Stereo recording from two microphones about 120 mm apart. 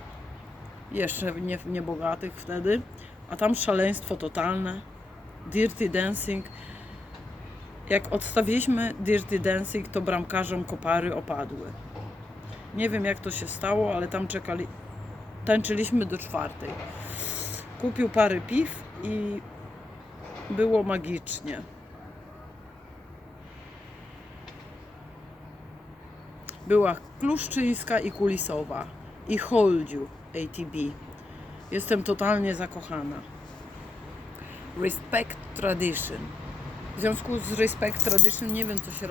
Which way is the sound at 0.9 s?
15° right (ahead or behind).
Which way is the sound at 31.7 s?
15° right (ahead or behind).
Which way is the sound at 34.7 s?
15° right (ahead or behind).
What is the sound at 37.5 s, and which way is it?
Speech, 15° right (ahead or behind).